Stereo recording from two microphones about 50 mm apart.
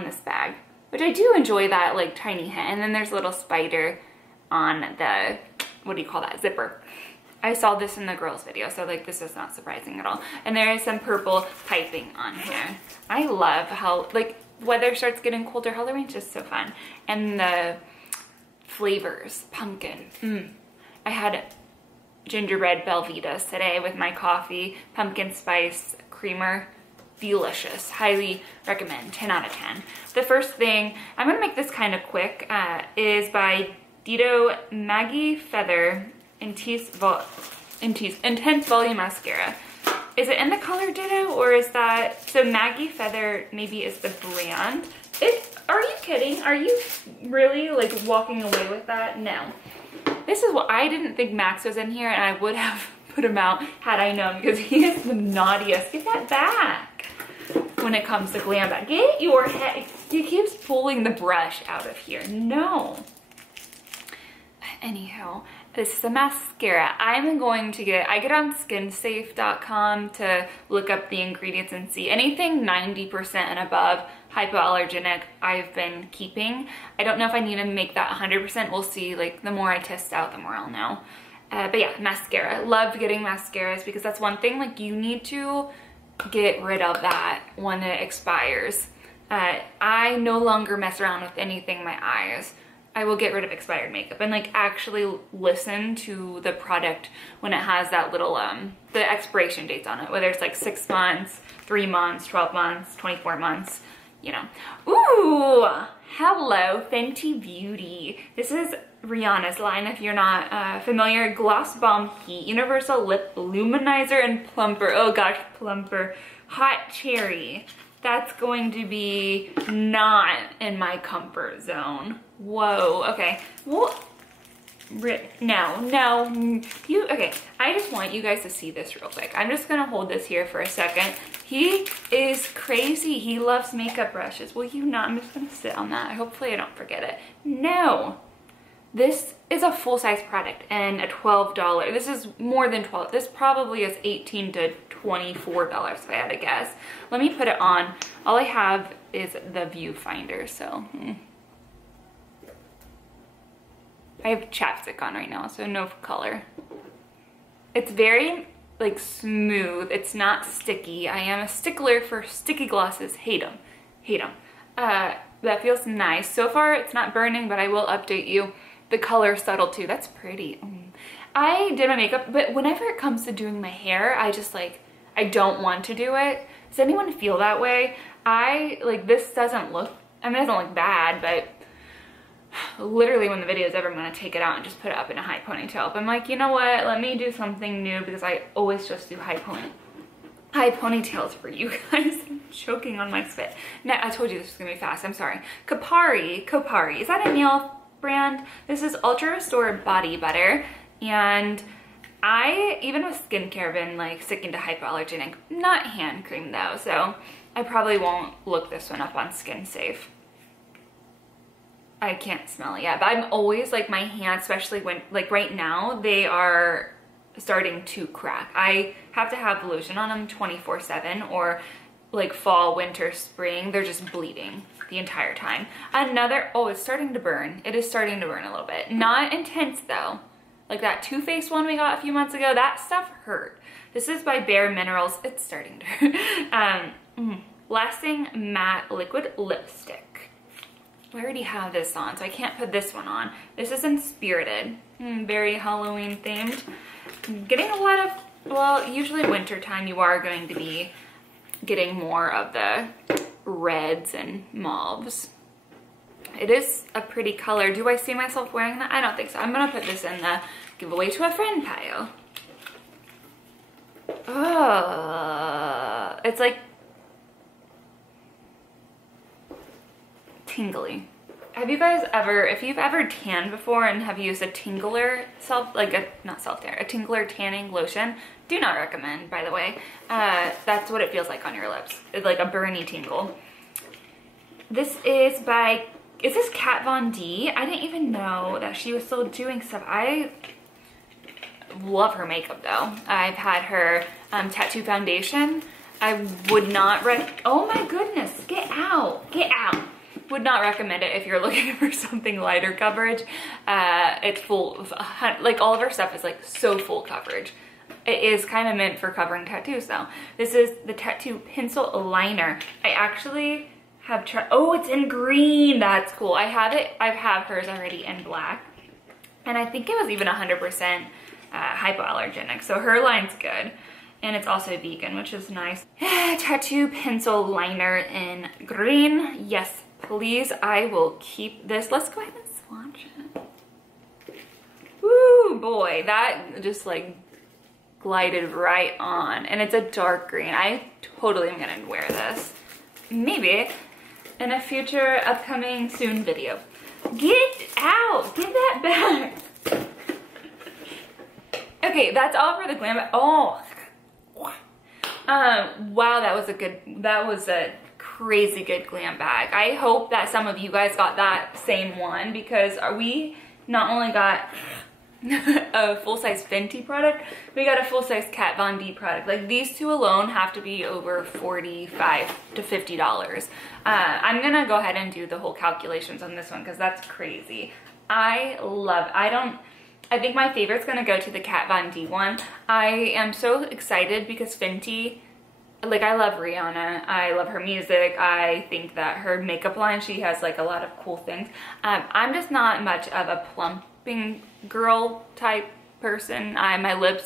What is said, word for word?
this bag, which I do enjoy that like tiny hint. And then there's a little spider on the, what do you call that, zipper. I saw this in the girls video, so like this is not surprising at all. And there is some purple piping on here. I love how like weather starts getting colder. Halloween's just so fun. And the flavors, pumpkin. Mm. I had gingerbread Belvitas today with my coffee, pumpkin spice creamer. Delicious. Highly recommend. ten out of ten. The first thing, I'm gonna make this kind of quick, uh, is by Dido Maggie Feather Intense, Vol Intense, Intense Volume Mascara. Is it in the color Ditto, or is that, so Maggie Feather maybe is the brand. It, are you kidding? Are you really like walking away with that? No. This is what, I didn't think Max was in here, and I would have put him out had I known, because he is the naughtiest. Get that back when it comes to glam bag. Get your head, he keeps pulling the brush out of here. No. Anyhow, this is a mascara. I'm going to get, I get on skin safe dot com to look up the ingredients and see anything ninety percent and above hypoallergenic I've been keeping. I don't know if I need to make that one hundred percent. We'll see. Like the more I test out, the more I'll know. Uh, but yeah, mascara. Love getting mascaras because that's one thing, like you need to get rid of that when it expires. Uh, I no longer mess around with anything in my eyes. I will get rid of expired makeup and like actually listen to the product when it has that little, um, the expiration dates on it, whether it's like six months, three months, twelve months, twenty-four months, you know. Ooh, hello, Fenty Beauty. This is Rihanna's line, if you're not uh, familiar. Gloss Bomb Heat, Universal Lip Luminizer and Plumper. Oh gosh, Plumper. Hot Cherry. That's going to be not in my comfort zone. Whoa, okay. Well, no, no. You, okay, I just want you guys to see this real quick. I'm just gonna hold this here for a second. He is crazy. He loves makeup brushes. Will you not? I'm just gonna sit on that. Hopefully I don't forget it. No. This is a full-size product and a twelve dollars. This is more than twelve. This probably is eighteen to twenty-four dollars if I had to guess. Let me put it on. All I have is the viewfinder, so. Hmm. I have chapstick on right now, so no color. It's very like smooth. It's not sticky. I am a stickler for sticky glosses. Hate them. Hate them. Uh, that feels nice. So far, it's not burning, but I will update you. The color subtle too. That's pretty. Mm. I did my makeup, but whenever it comes to doing my hair, I just like, I don't want to do it. Does anyone feel that way? I, like, this doesn't look, I mean, it doesn't look bad, but literally when the video is over, I'm going to take it out and just put it up in a high ponytail. But I'm like, you know what? Let me do something new because I always just do high pony, high ponytails for you guys. I'm choking on my spit. Now, I told you this was going to be fast. I'm sorry. Kopari, Kopari. Is that a nail brand? This is Ultra Restore Body Butter. And I, even with skincare, been like sticking to hypoallergenic, not hand cream though. So I probably won't look this one up on Skin Safe. I can't smell it yet, but I'm always like my hands, especially when like right now, they are starting to crack. I have to have lotion on them twenty-four seven, or like fall, winter, spring, they're just bleeding the entire time. Another, oh, it's starting to burn. It is starting to burn a little bit. Not intense though. Like that Too Faced one we got a few months ago, that stuff hurt. This is by Bare Minerals. It's starting to hurt. um, mm, Lasting Matte Liquid Lipstick. I already have this on, so I can't put this one on. This is in Spirited. Mm, very Halloween themed. Getting a lot of, well, usually winter time you are going to be getting more of the reds and mauves. It is a pretty color. Do I see myself wearing that? I don't think so. I'm gonna put this in the giveaway to a friend pile. Oh, it's like tingly. Have you guys ever, if you've ever tanned before and have used a Tingler self, like a, not self-tanner, a Tingler tanning lotion, do not recommend, by the way. Uh, that's what it feels like on your lips. It's like a burny tingle. This is by, is this Kat Von D? I didn't even know that she was still doing stuff. I love her makeup though. I've had her um, tattoo foundation. I would not rec, oh my goodness, get out, get out. Would not recommend it if you're looking for something lighter coverage. Uh, it's full, of, like all of her stuff is like so full coverage. It is kind of meant for covering tattoos though. This is the Tattoo Pencil Liner. I actually have tried, oh, it's in green. That's cool. I have it, I have hers already in black. And I think it was even one hundred percent uh, hypoallergenic. So her line's good. And it's also vegan, which is nice. Tattoo Pencil Liner in green. Yes, please, I will keep this. Let's go ahead and swatch it. Woo, boy, that just like glided right on. And it's a dark green. I totally am gonna wear this. Maybe in a future upcoming soon video. Get out, get that back. Okay, that's all for the glam. Oh, um, wow, that was a good, that was a crazy good glam bag. I hope that some of you guys got that same one, because we not only got a full-size Fenty product, we got a full-size Kat Von D product. Like these two alone have to be over forty-five to fifty dollars. Uh, I'm gonna go ahead and do the whole calculations on this one because that's crazy. I love, I don't, I think my favorite's gonna go to the Kat Von D one. I am so excited because Fenty, like I love Rihanna, I love her music, I think that her makeup line, she has like a lot of cool things. Um, I'm just not much of a plumping girl type person. I, my lips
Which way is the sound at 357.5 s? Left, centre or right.
Left.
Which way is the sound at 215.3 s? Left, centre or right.
Centre.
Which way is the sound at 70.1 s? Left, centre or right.
Centre.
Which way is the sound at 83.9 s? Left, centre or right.
Centre.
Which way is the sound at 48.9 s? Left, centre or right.
Centre.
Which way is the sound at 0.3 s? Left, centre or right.
Centre.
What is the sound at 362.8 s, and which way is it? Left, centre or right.
A woman's voice, left.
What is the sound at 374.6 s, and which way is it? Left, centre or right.
A woman's voice, centre.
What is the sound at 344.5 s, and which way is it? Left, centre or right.
Speech, left.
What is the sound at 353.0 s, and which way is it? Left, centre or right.
Speech, centre.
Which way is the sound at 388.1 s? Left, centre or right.
Centre.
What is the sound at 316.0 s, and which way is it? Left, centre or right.
A woman's voice, centre.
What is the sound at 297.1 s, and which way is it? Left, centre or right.
Speech, centre.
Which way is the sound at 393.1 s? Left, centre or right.
Left.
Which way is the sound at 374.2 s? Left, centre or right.
Centre.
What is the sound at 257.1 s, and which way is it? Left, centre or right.
Speech, centre.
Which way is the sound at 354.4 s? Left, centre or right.
Centre.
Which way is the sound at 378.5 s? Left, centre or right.
Centre.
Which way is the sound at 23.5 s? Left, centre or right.
Centre.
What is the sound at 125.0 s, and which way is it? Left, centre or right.
A woman's voice, centre.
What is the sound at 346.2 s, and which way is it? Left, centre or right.
Speech, centre.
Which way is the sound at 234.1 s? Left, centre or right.
Centre.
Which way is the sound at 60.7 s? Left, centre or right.
Centre.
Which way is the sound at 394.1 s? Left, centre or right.
Centre.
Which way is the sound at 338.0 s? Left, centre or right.
Centre.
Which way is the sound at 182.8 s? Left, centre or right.
Centre.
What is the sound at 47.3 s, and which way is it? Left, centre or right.
A woman's voice, centre.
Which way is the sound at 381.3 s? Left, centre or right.
Centre.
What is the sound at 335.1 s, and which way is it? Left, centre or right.
Speech, centre.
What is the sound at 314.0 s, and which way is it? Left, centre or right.
A woman's voice, centre.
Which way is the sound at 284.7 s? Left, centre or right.
Centre.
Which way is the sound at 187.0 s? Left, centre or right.
Centre.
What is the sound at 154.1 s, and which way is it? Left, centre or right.
A woman's voice, centre.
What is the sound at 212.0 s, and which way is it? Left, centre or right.
A woman's voice, centre.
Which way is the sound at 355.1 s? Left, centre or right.
Left.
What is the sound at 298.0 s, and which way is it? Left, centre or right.
A woman's voice, centre.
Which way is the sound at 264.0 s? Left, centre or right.
Centre.